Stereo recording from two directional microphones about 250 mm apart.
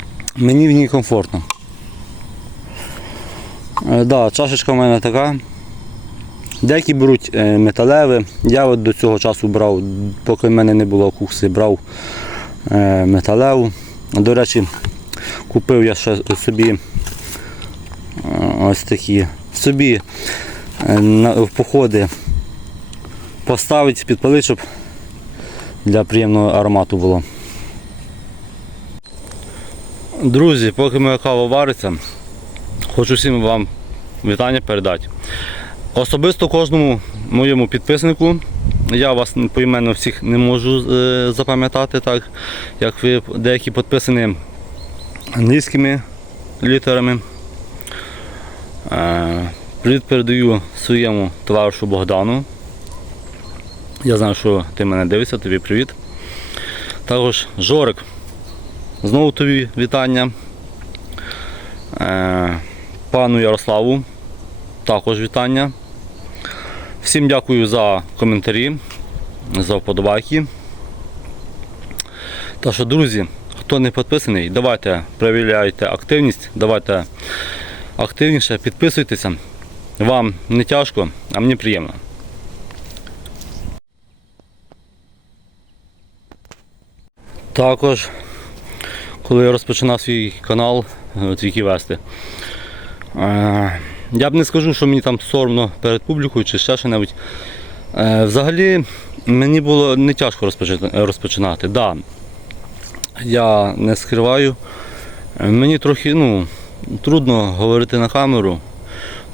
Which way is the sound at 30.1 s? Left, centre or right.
Centre.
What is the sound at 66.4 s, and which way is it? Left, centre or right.
Speech, centre.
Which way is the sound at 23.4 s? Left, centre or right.
Centre.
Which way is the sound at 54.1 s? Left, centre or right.
Centre.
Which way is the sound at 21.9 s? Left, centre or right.
Centre.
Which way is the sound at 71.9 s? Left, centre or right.
Centre.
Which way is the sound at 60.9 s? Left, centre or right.
Centre.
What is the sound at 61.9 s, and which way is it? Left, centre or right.
Speech, centre.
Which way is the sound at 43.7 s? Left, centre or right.
Centre.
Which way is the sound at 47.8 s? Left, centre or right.
Centre.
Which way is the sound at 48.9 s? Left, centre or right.
Centre.